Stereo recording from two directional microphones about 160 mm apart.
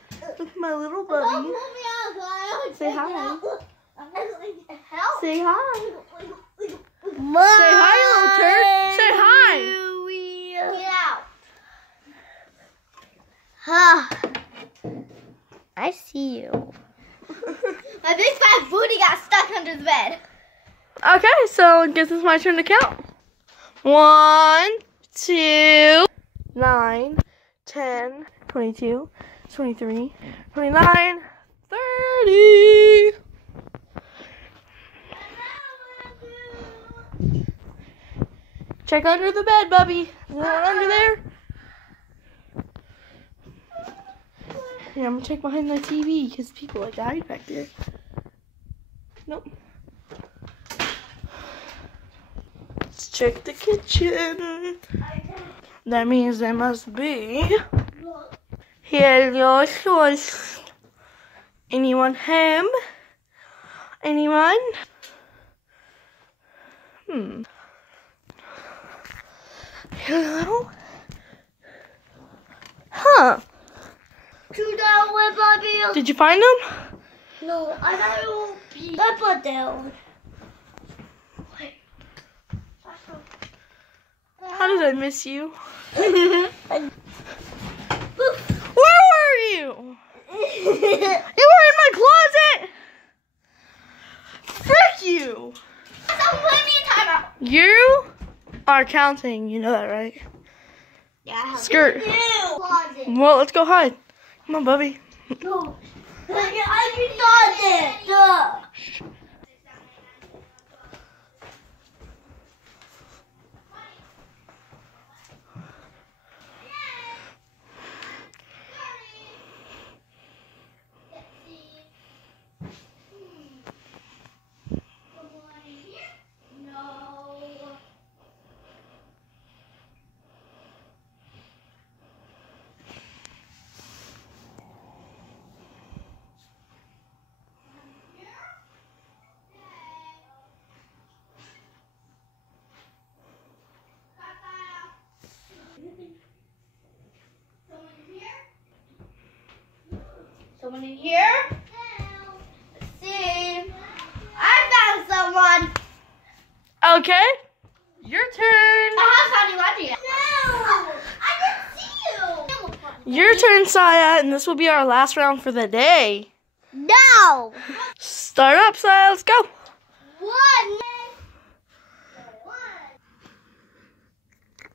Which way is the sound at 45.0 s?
30° right (ahead or behind).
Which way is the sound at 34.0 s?
25° right (ahead or behind).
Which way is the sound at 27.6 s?
Centre (ahead or behind).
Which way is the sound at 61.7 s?
5° left (ahead or behind).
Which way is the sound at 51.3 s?
25° right (ahead or behind).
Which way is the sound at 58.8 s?
5° right (ahead or behind).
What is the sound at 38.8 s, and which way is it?
Speech, 15° right (ahead or behind).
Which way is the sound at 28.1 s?
20° right (ahead or behind).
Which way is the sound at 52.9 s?
Centre (ahead or behind).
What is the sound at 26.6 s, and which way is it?
Speech, 30° right (ahead or behind).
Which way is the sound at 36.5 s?
25° right (ahead or behind).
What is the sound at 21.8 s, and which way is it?
Speech, 5° right (ahead or behind).